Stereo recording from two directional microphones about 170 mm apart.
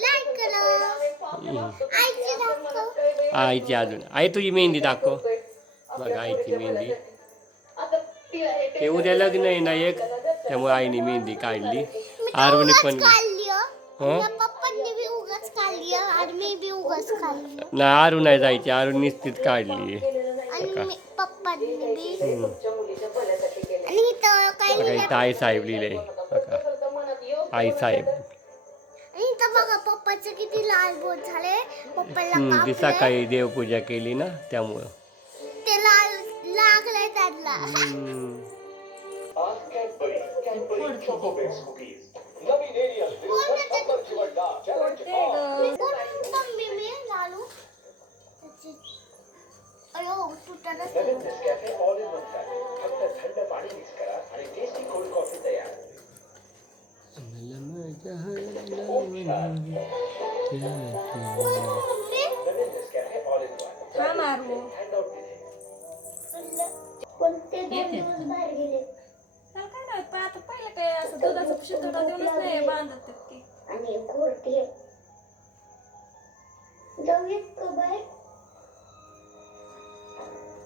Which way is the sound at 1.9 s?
60° right (ahead or behind).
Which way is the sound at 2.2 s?
40° right (ahead or behind).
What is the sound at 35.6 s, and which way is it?
Child singing, 55° right (ahead or behind).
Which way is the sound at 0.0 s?
65° right (ahead or behind).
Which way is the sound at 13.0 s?
35° right (ahead or behind).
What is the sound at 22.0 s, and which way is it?
Speech, 5° left (ahead or behind).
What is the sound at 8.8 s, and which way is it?
A man's voice, 5° left (ahead or behind).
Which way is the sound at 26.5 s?
Centre (ahead or behind).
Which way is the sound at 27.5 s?
Centre (ahead or behind).